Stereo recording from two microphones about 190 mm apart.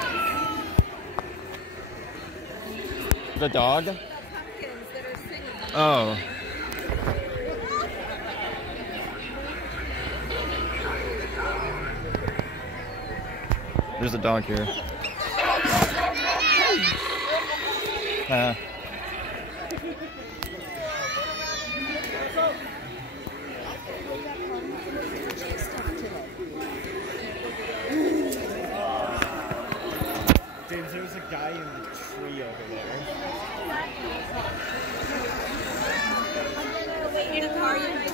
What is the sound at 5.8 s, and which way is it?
Speech, centre (ahead or behind).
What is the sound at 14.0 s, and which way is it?
Speech, 5° right (ahead or behind).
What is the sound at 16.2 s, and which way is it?
Crowd, 60° right (ahead or behind).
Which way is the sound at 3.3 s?
20° left (ahead or behind).